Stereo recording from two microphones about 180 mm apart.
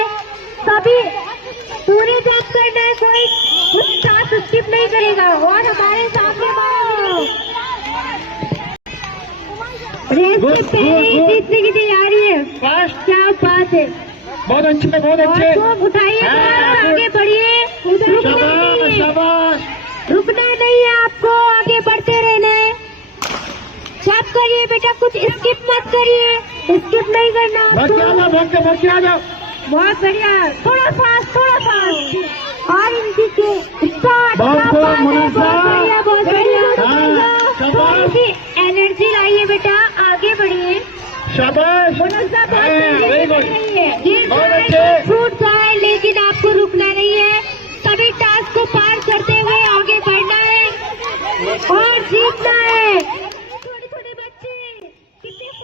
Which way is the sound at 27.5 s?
30° left (ahead or behind).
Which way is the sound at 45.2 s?
30° right (ahead or behind).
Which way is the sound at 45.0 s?
10° right (ahead or behind).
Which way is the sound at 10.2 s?
30° left (ahead or behind).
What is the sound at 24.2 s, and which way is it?
Speech, 30° right (ahead or behind).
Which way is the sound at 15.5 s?
55° left (ahead or behind).